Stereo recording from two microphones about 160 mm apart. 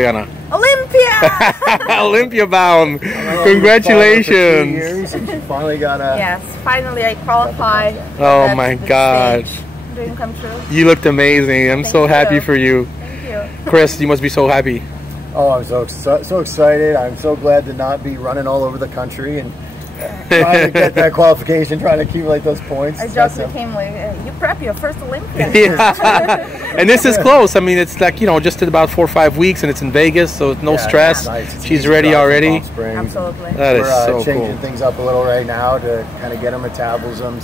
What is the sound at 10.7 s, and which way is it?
Speech, 5° left (ahead or behind).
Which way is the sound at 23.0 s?
10° left (ahead or behind).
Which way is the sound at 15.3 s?
15° right (ahead or behind).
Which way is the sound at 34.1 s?
15° right (ahead or behind).